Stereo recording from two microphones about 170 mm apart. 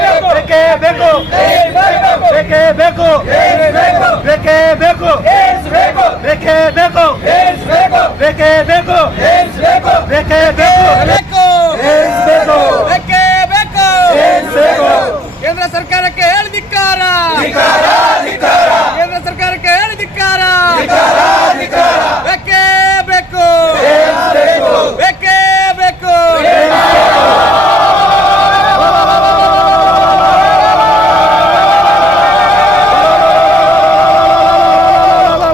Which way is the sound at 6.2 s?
5° left (ahead or behind).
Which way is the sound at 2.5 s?
10° left (ahead or behind).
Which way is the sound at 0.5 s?
Centre (ahead or behind).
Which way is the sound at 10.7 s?
20° left (ahead or behind).